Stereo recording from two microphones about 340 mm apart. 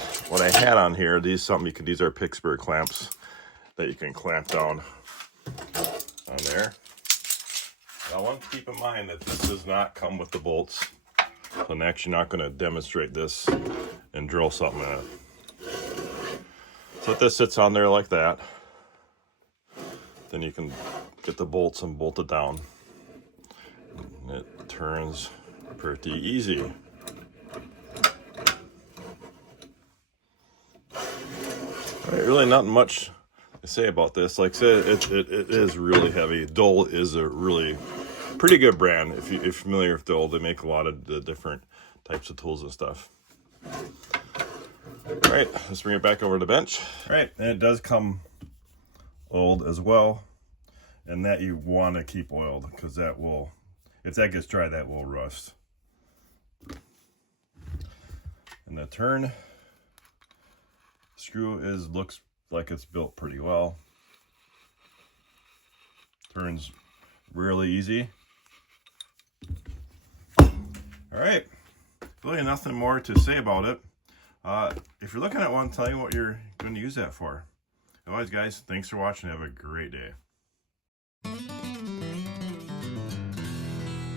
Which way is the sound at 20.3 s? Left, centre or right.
Centre.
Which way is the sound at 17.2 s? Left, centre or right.
Centre.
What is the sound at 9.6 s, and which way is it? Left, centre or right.
Speech, right.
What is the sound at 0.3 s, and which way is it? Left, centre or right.
Speech, centre.